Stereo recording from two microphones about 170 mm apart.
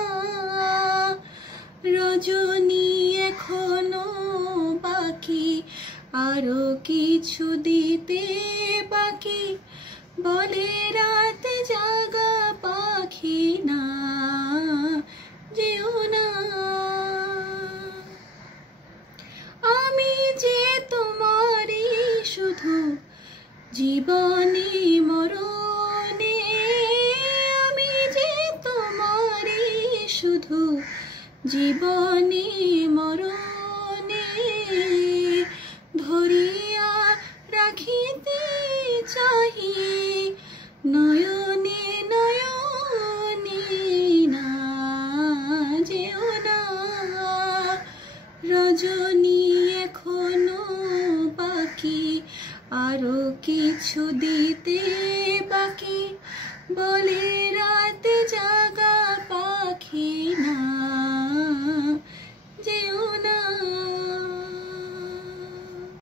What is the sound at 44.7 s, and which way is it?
Music, 25° right (ahead or behind).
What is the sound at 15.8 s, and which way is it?
Music, 25° right (ahead or behind).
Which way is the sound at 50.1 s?
25° right (ahead or behind).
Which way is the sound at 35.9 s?
25° right (ahead or behind).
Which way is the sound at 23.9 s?
25° right (ahead or behind).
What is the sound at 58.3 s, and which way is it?
Female singing, 25° right (ahead or behind).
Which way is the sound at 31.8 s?
25° right (ahead or behind).